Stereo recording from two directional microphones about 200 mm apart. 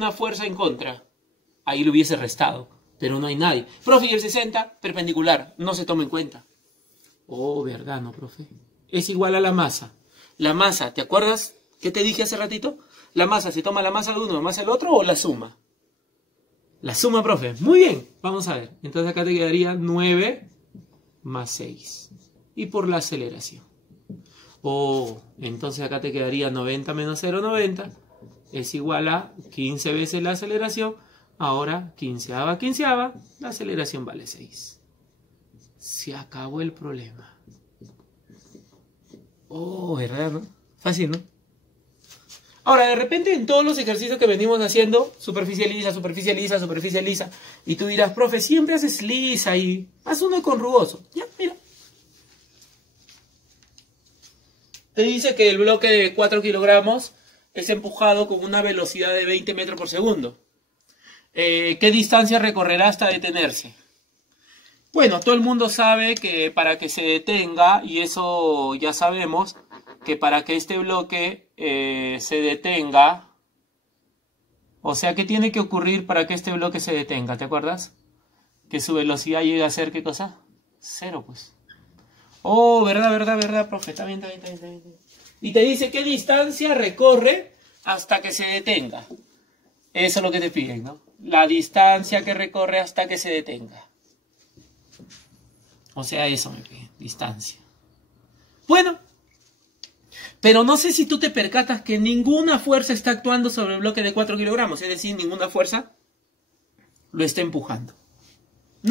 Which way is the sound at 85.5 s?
30° right (ahead or behind).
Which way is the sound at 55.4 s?
55° right (ahead or behind).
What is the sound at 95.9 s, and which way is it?
Speech, 35° right (ahead or behind).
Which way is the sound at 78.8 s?
20° right (ahead or behind).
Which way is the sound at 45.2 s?
5° left (ahead or behind).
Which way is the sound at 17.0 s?
15° right (ahead or behind).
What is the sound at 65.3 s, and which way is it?
Speech, 45° right (ahead or behind).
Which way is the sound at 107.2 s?
40° right (ahead or behind).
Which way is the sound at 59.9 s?
35° right (ahead or behind).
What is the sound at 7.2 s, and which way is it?
Speech, 25° right (ahead or behind).